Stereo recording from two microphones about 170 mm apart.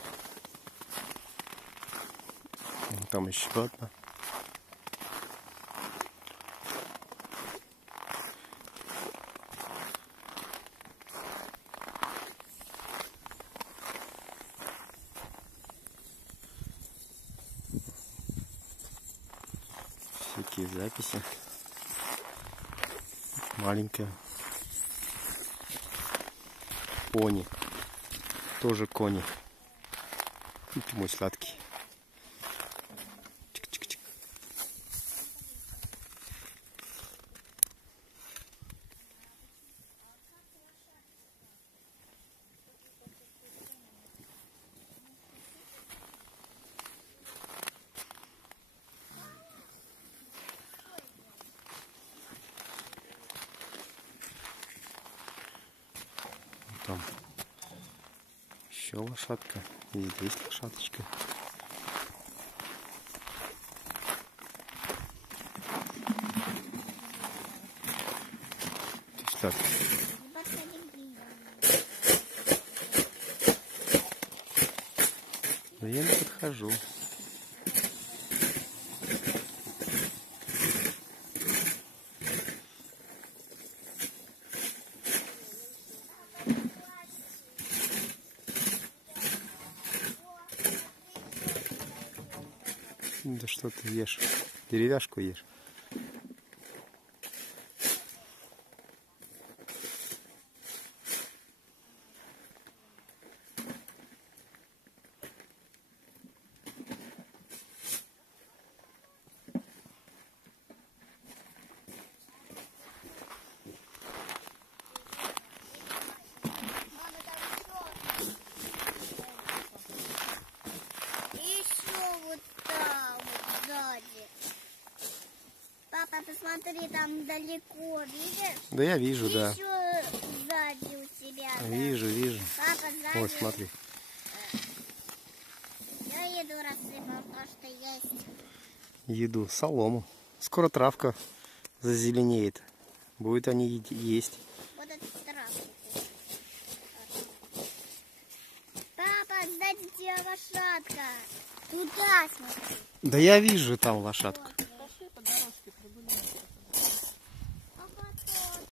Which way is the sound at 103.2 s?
60° left (ahead or behind).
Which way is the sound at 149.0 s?
60° right (ahead or behind).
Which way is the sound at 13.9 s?
Centre (ahead or behind).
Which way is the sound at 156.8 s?
20° left (ahead or behind).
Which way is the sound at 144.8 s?
60° right (ahead or behind).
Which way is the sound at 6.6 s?
10° left (ahead or behind).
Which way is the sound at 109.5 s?
55° left (ahead or behind).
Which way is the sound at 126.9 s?
60° right (ahead or behind).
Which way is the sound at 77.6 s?
55° left (ahead or behind).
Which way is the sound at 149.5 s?
65° right (ahead or behind).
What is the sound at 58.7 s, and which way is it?
Insect, centre (ahead or behind).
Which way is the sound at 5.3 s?
15° left (ahead or behind).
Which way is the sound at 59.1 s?
5° left (ahead or behind).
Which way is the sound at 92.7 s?
65° left (ahead or behind).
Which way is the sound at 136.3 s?
60° right (ahead or behind).